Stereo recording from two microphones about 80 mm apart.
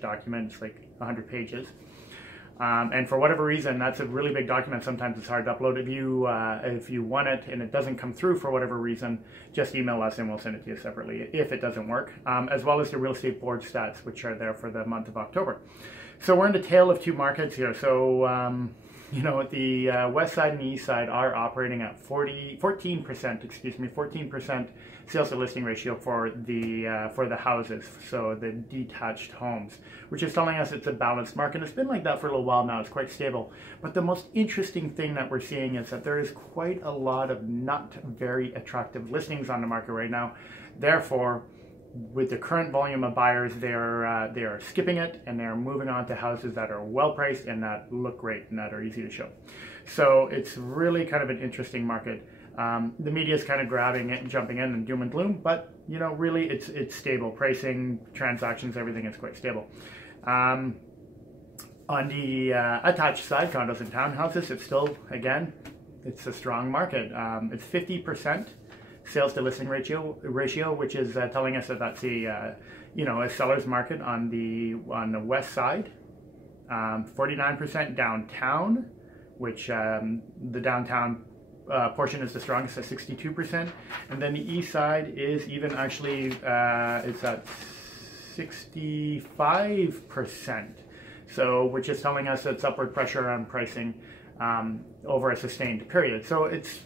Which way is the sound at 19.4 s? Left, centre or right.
Right.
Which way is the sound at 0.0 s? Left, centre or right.
Right.